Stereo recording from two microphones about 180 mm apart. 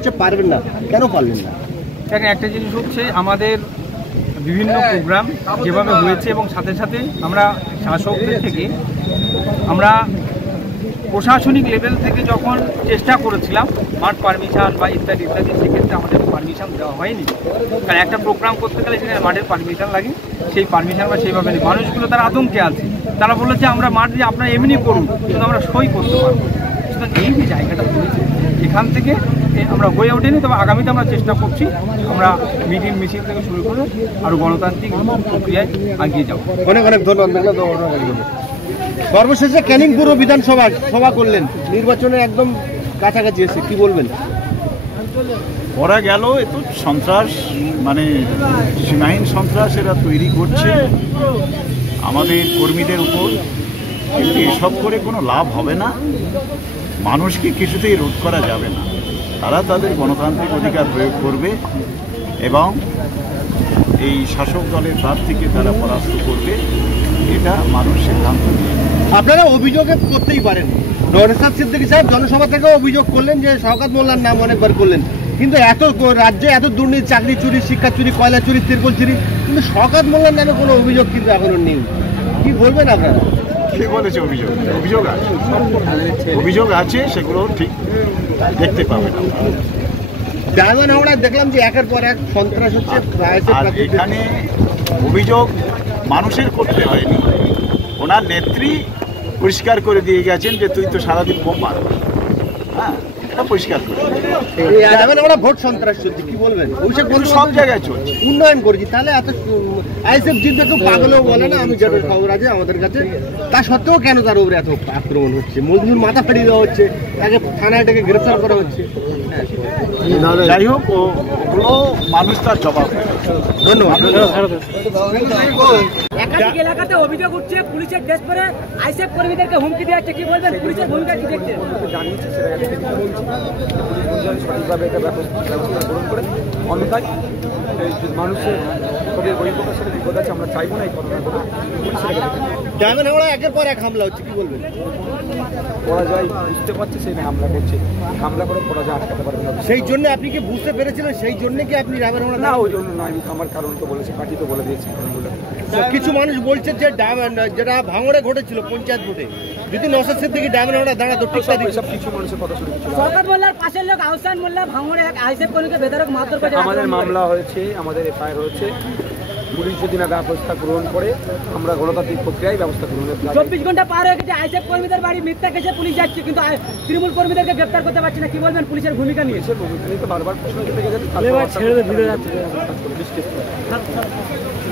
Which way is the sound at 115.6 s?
60° left (ahead or behind).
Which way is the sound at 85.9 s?
15° left (ahead or behind).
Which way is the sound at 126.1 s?
60° right (ahead or behind).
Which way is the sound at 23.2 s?
5° right (ahead or behind).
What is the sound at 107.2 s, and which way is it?
A man's voice, centre (ahead or behind).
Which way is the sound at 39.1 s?
40° left (ahead or behind).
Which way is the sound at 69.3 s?
50° left (ahead or behind).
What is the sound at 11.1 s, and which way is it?
Speech, 5° right (ahead or behind).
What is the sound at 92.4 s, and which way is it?
Speech, 50° left (ahead or behind).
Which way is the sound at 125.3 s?
40° right (ahead or behind).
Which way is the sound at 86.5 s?
5° right (ahead or behind).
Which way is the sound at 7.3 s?
Centre (ahead or behind).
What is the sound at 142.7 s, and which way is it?
Speech, 50° right (ahead or behind).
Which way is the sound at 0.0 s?
40° left (ahead or behind).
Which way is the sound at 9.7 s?
5° right (ahead or behind).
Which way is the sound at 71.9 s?
50° left (ahead or behind).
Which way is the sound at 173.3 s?
60° right (ahead or behind).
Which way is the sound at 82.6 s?
55° left (ahead or behind).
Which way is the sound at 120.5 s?
5° left (ahead or behind).